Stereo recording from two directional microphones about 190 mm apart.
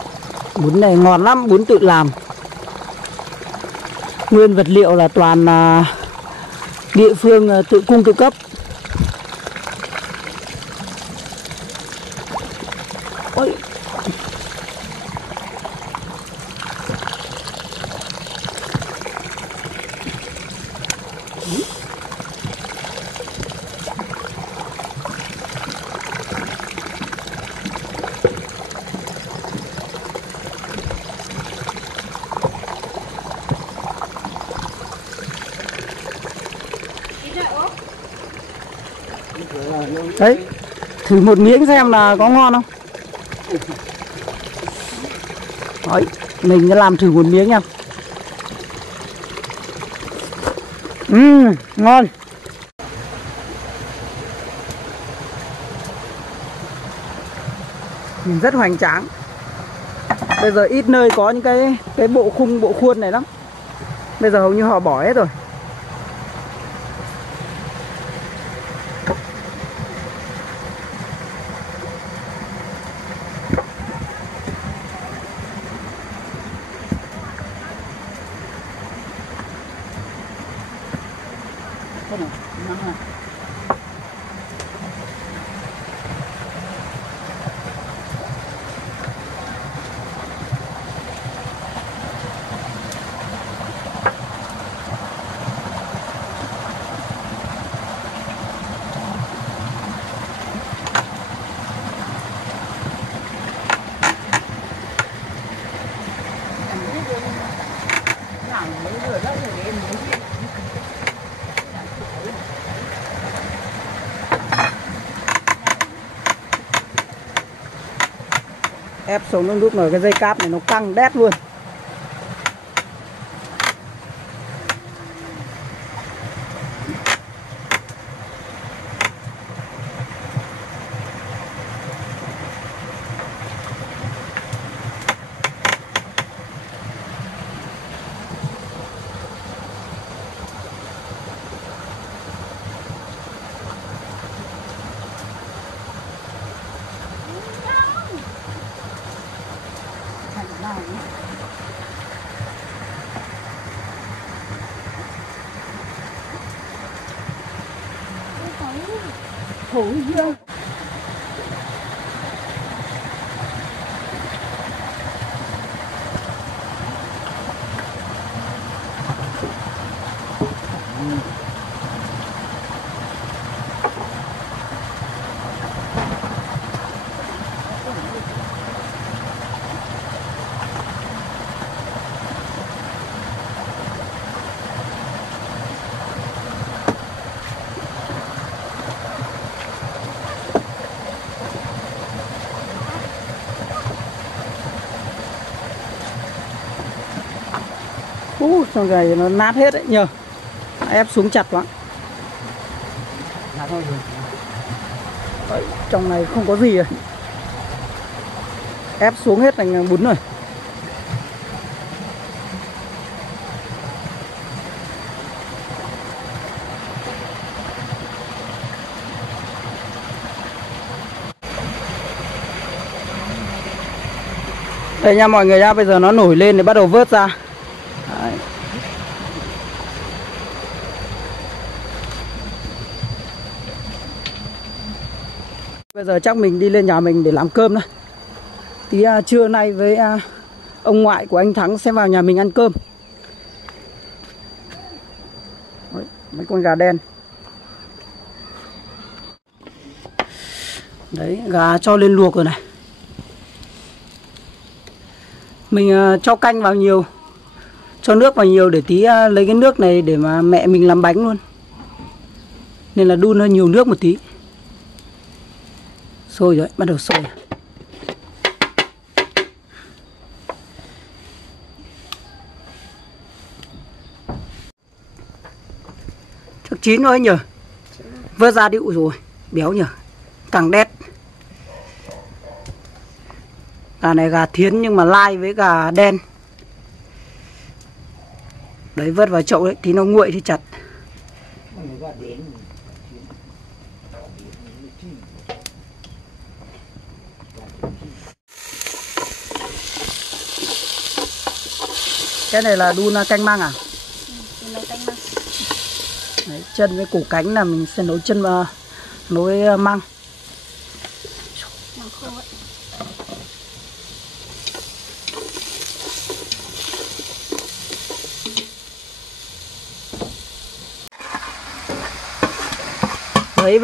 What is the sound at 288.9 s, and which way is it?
A man's voice, centre (ahead or behind).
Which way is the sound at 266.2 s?
Centre (ahead or behind).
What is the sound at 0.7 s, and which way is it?
Speech, 25° left (ahead or behind).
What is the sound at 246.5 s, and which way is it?
Speech, 10° left (ahead or behind).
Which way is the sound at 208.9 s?
20° left (ahead or behind).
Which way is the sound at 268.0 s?
5° right (ahead or behind).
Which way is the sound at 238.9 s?
30° left (ahead or behind).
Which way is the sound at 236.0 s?
25° left (ahead or behind).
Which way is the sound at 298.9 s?
Centre (ahead or behind).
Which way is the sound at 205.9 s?
15° left (ahead or behind).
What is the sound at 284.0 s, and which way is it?
A man's voice, centre (ahead or behind).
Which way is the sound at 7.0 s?
30° left (ahead or behind).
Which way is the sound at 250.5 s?
Centre (ahead or behind).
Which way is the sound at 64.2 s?
15° left (ahead or behind).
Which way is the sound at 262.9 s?
Centre (ahead or behind).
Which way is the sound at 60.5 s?
15° left (ahead or behind).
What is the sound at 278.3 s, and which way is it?
A man's voice, centre (ahead or behind).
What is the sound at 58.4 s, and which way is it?
Speech, 15° left (ahead or behind).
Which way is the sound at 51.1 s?
5° left (ahead or behind).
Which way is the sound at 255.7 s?
5° right (ahead or behind).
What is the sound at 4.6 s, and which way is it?
Speech, 35° left (ahead or behind).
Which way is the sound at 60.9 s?
30° left (ahead or behind).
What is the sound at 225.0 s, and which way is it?
Speech, 5° left (ahead or behind).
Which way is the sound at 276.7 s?
Centre (ahead or behind).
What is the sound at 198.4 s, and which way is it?
Speech, 20° left (ahead or behind).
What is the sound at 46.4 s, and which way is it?
Speech, 20° left (ahead or behind).